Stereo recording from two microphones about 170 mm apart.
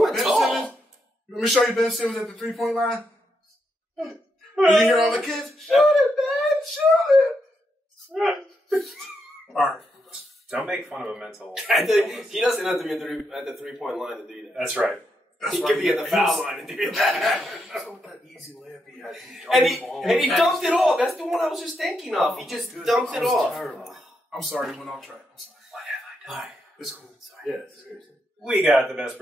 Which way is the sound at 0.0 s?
Centre (ahead or behind).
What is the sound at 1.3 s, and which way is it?
A man's voice, centre (ahead or behind).